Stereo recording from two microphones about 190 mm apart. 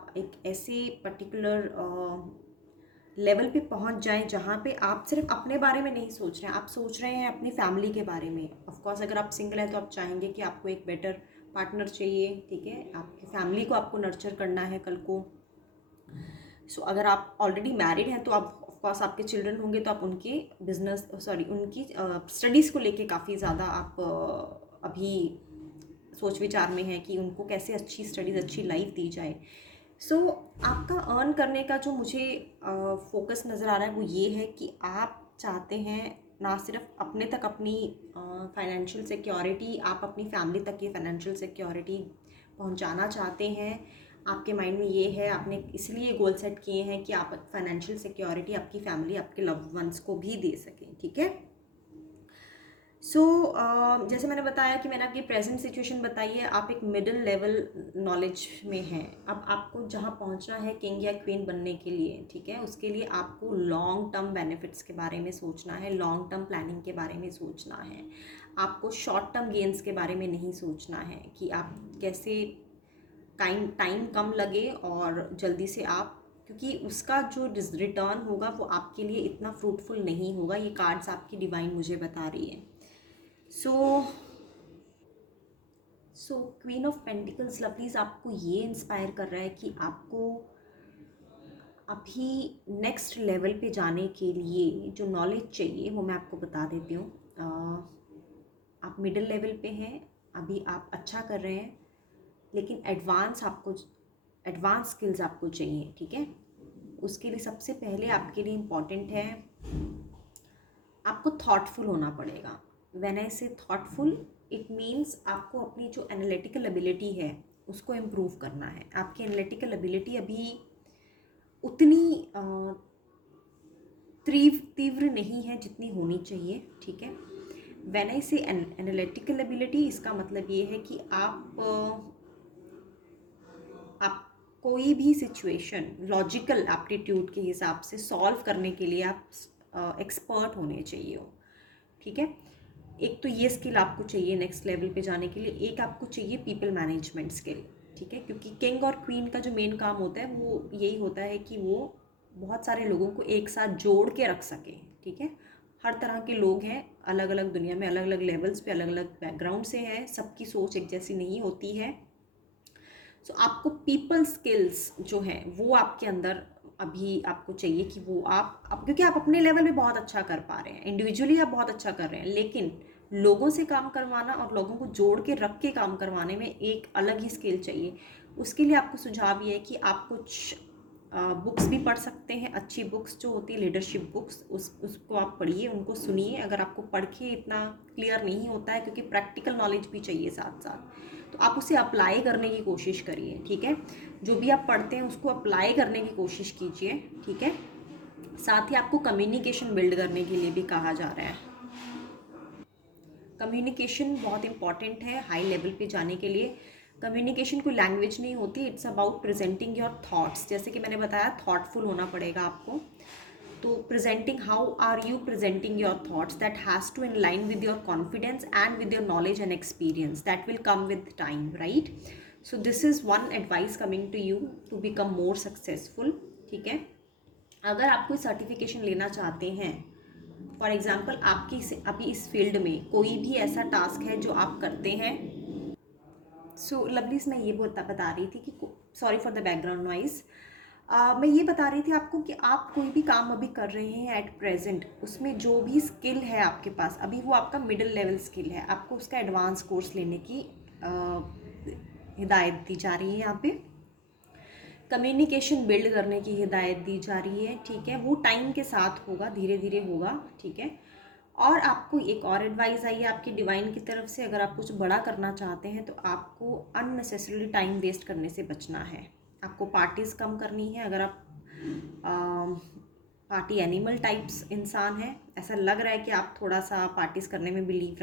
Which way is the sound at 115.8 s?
55° right (ahead or behind).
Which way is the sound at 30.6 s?
55° right (ahead or behind).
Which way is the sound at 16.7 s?
55° right (ahead or behind).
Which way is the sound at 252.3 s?
55° right (ahead or behind).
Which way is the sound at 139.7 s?
55° right (ahead or behind).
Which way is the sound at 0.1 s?
55° right (ahead or behind).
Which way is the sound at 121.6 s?
55° right (ahead or behind).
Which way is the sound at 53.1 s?
55° right (ahead or behind).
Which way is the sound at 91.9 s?
55° right (ahead or behind).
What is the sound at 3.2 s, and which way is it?
A woman's voice, 55° right (ahead or behind).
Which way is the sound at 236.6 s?
60° right (ahead or behind).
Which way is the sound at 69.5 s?
55° right (ahead or behind).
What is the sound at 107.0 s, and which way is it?
A woman's voice, 50° right (ahead or behind).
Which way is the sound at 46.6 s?
55° right (ahead or behind).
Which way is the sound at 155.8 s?
55° right (ahead or behind).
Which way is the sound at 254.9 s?
55° right (ahead or behind).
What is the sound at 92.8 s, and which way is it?
A woman's voice, 55° right (ahead or behind).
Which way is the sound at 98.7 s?
55° right (ahead or behind).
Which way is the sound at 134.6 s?
55° right (ahead or behind).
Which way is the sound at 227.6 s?
55° right (ahead or behind).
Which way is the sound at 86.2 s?
55° right (ahead or behind).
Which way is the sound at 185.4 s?
55° right (ahead or behind).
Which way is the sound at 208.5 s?
55° right (ahead or behind).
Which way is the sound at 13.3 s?
55° right (ahead or behind).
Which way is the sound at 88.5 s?
55° right (ahead or behind).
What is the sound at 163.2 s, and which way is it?
A woman's voice, 50° right (ahead or behind).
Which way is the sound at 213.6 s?
55° right (ahead or behind).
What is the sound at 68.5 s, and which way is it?
A woman's voice, 55° right (ahead or behind).